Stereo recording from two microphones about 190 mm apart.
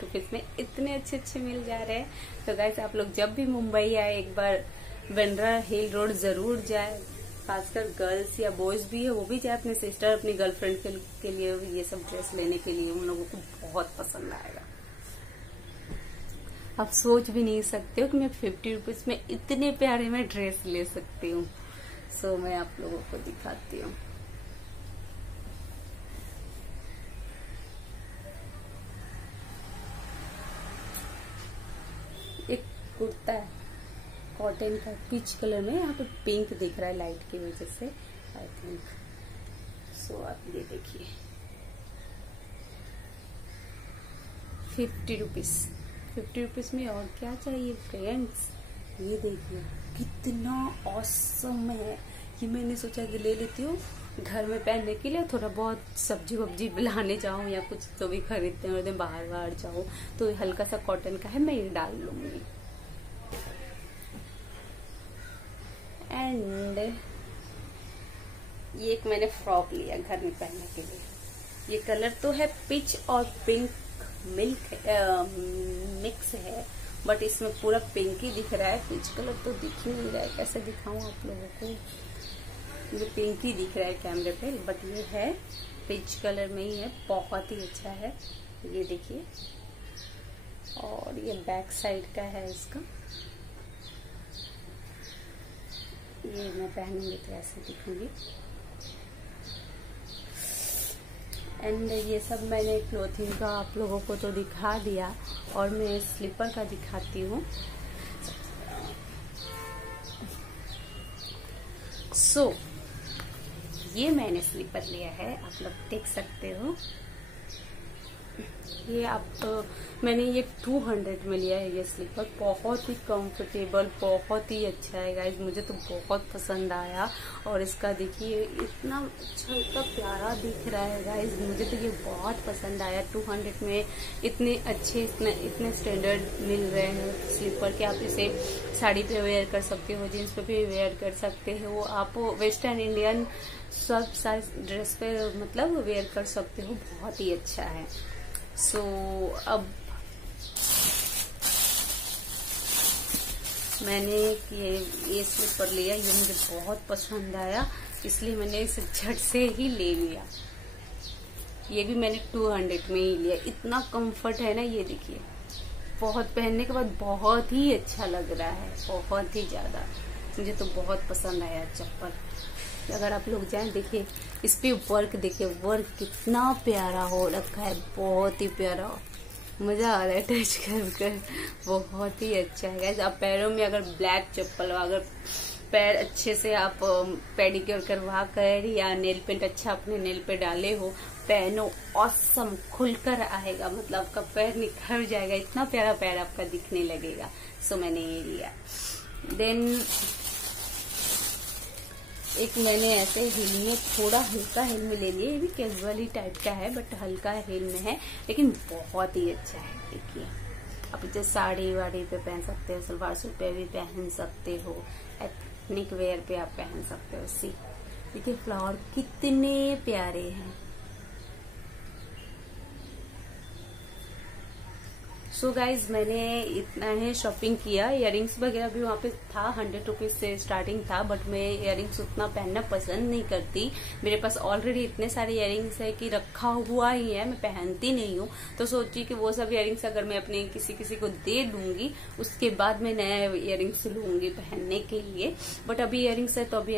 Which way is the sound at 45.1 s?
Centre (ahead or behind).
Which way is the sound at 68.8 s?
5° right (ahead or behind).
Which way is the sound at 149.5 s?
5° right (ahead or behind).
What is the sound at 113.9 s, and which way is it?
A woman's voice, 5° right (ahead or behind).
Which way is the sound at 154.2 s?
10° right (ahead or behind).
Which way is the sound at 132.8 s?
5° right (ahead or behind).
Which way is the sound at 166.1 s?
5° right (ahead or behind).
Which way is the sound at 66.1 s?
10° right (ahead or behind).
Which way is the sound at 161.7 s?
5° right (ahead or behind).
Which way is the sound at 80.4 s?
20° right (ahead or behind).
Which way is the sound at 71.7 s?
5° right (ahead or behind).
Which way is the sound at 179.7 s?
Centre (ahead or behind).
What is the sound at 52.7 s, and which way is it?
A woman's voice, centre (ahead or behind).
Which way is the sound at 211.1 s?
Centre (ahead or behind).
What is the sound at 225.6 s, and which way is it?
A woman's voice, 5° right (ahead or behind).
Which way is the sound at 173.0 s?
Centre (ahead or behind).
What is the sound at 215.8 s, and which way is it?
A woman's voice, 5° right (ahead or behind).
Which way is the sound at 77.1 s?
10° right (ahead or behind).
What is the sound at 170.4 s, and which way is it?
A woman's voice, centre (ahead or behind).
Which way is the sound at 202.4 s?
25° right (ahead or behind).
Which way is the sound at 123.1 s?
10° right (ahead or behind).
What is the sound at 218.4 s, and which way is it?
Speech, 10° left (ahead or behind).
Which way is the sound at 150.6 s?
30° right (ahead or behind).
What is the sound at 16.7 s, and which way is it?
A woman's voice, 10° right (ahead or behind).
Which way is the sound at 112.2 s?
Centre (ahead or behind).